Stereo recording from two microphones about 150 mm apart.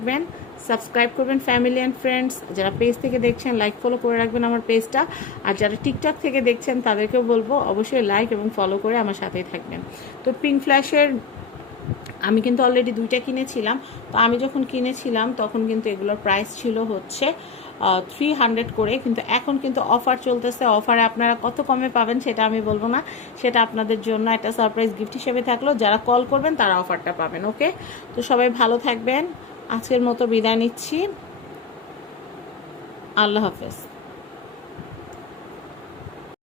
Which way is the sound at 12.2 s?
75° left (ahead or behind).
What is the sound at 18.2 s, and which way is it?
A woman's voice, 45° left (ahead or behind).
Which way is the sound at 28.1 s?
55° left (ahead or behind).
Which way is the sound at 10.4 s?
70° left (ahead or behind).